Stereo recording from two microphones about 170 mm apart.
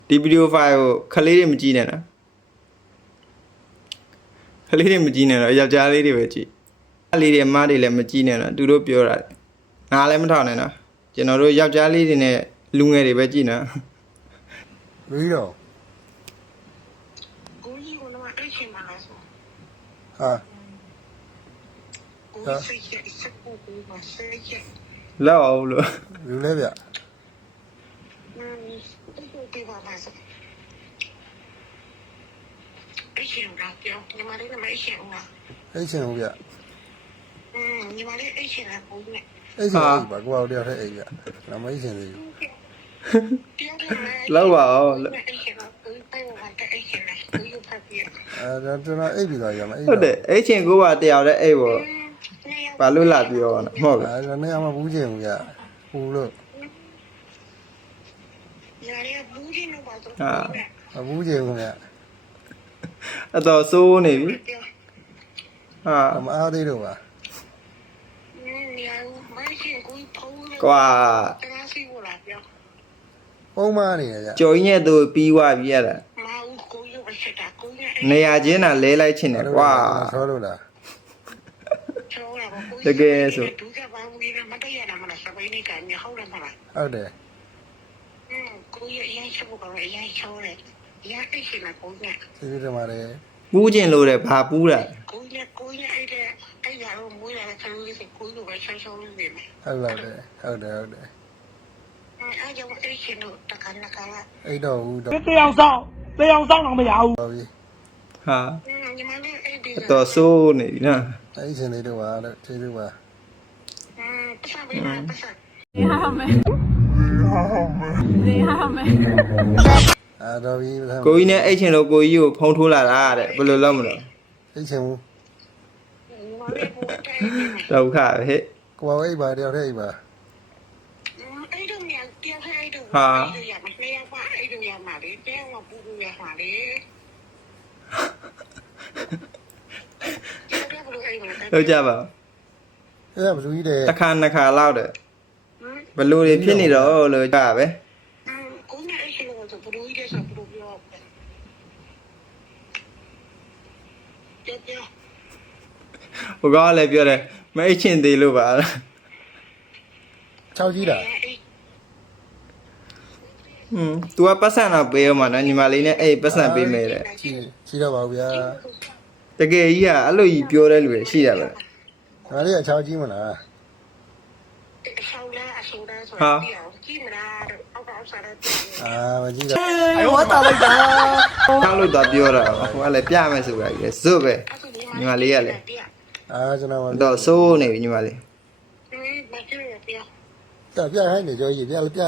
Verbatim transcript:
ဒီဗီဒီယိုဖိုင်ကိုခလေးတွေမကြည့်နဲ့နော်ခလေးတွေမကြည့်နဲ့တော့ယောက်ျားလေးတွေပဲကြည့်အလေးတွေအမတွေလည်းမကြည့်နဲ့နော်သူတို့ပြောတာနားလည်းမထောင်နဲ့နော်ကျွန်တော်တို့ယောက်ျားလေးတွေနဲ့လူငယ်တွေပဲကြည့်နော်ပြီးတော့ကိုကြီးကတော့တွေ့ချင်မှာလားဆိုဟာကိုစိတ်ရဲ့စကူကိုမစိတ်ရဲ့လောက်အောင်လို့လူလဲဗျอืมဒီပါပါဆိုအဲ့ရှင်ကပြောညီမလေးကမအဲ့ရှင်ဦးလားအဲ့ရှင်ဦးဗျอืมညီမလေးအဲ့ရှင်ကကိုနဲ့အဲ့ရှင်ဦးပါကိုအောင်တယောက်ထဲအိမ်ဗျငါမအဲ့ရှင်သေးဘူးလောက်ပါအောင်အဲ့ရှင်ကကိုတိုင်ဝတ်အဲ့ရှင်ကကိုယူဖတ်ပြအဲဒါကျွန်တော်အိပ်ပြီးသွားရမှာအိပ်ဟုတ်တယ်အဲ့ရှင်ကိုကတယောက်ထဲအိပ်ပေါ့ဘာလို့လာပြောရလဲမဟုတ်လားဒါနဲ့အမဘူးချင်ဘူးဗျဘူးလို့ညာရဘူးချင်လို့ပါတော့ဟာဘူးချင်ဘူးဗျအဲ့တော့စိုးနေပြီဟာမအားသေးတော့ပါကွာပုံမှန်နေရကြကြော်ကြီးနဲ့သူပြီးွားပြီးရတာနေရာချင်းတာလဲလိုက်ချင်တယ်ကွာဆောလို့လားတကယ်ဆိုဟုတ်တယ်อืมကိုရအရင်ချက်ဖို့ကတော့အရင်ချောတယ်ရသိရှိမှာကိုညသိတယ်မှာလေပူးကျင်လို့တယ်ဘာပူးတာကိုညကိုညအဲ့တဲ့အဲ့ရတော့မွေးလာတဲ့ခလေးစကိုလိုပဲချောချောလေးနေမယ်ဟုတ်လားဟုတ်တယ်ဟုတ်တယ်အဲ့ကြောင့်အဲ့ရှင်တို့တခါနခါအဲ့တော့ဘူးတော့တရားဆောင်တရားဆောင်တော့မရဘူးဟုတ်ပြီဟာညီမလေးအဲ့ဒီတော့စိုးနေပြီနော်အဲ့ရှင်လေးတို့ပါလို့ကျေးဇူးပါอืมပတ်စံပေးပါပတ်စံရမယ်ရမယ်အာတော်ပြီကိုကြီးနဲ့အိတ်ချင်လို့ကိုကြီးကိုဖုံးထိုးလာတာတဲ့ဘယ်လိုလုပ်မလို့အိတ်ချင်ဘူးဒုက္ခဟဲ့ကိုယ်အိတ်ပါတယောက်တည်းအိတ်ပါအဲ့တို့မြန်တယောက်တည်းအိတ်တို့ဟာရမလဲပါအဲ့တို့ရမှာလေတဲဝပူပူရမှာလေလောက်ကြပါအဲ့ဒါဘယ်လိုကြီးလဲတစ်ခါနှစ်ခါလောက်တယ်ဘယ်လိုတွေဖြစ်နေတော့လို့ကြပဲကိုနဲ့အဲ့ရှိလို့ဆိုဘယ်လိုကြီးလဲဆိုဘယ်လိုပြောပြောပြောဟိုကလည်းပြောတယ်မအိတ်ချင်သေးလို့ပါချောက်ကြီးတာอืม तू ကပတ်စံတော့ပေးရမှာနော်ညီမလေးနဲ့အဲ့ပတ်စံပေးမယ်တဲ့ရှိရှိတော့ပါဘူးဗျာတကယ်ကြီးကအဲ့လိုကြီးပြောတဲ့လူတွေရှိတာပဲဒါလေးကချောက်ကြီးမလားချောက်လားအဆိုးလားဆိုတော့ကြီးမလားအောက်အောက်စားတဲ့အာမကြီးတော့ဟောတာလိုက်တာချောက်လို့တော့ပြောတာဟိုကလည်းပြမယ်ဆိုတာကြီးဇွတ်ပဲညီမလေးကလည်းအာကျွန်တော်တော့စိုးနေပြီညီမလေးအေးမကြည့်ရပြတာပြခိုင်းနေကြောကြီးပြပြ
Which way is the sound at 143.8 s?
Centre (ahead or behind).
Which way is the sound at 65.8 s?
Centre (ahead or behind).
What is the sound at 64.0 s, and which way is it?
Speech, centre (ahead or behind).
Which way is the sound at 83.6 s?
50° left (ahead or behind).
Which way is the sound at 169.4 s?
Centre (ahead or behind).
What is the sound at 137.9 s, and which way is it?
Gasp, centre (ahead or behind).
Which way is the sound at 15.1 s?
10° right (ahead or behind).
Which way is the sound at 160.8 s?
10° right (ahead or behind).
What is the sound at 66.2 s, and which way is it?
Speech, 20° right (ahead or behind).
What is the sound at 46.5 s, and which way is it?
Telephone, 50° left (ahead or behind).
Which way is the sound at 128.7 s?
25° right (ahead or behind).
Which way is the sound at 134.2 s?
50° left (ahead or behind).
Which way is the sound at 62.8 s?
5° left (ahead or behind).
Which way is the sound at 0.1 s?
Centre (ahead or behind).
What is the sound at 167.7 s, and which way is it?
Speech, 25° right (ahead or behind).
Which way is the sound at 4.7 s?
Centre (ahead or behind).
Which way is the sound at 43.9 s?
5° left (ahead or behind).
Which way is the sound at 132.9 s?
Centre (ahead or behind).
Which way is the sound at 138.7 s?
Centre (ahead or behind).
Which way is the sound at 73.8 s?
Centre (ahead or behind).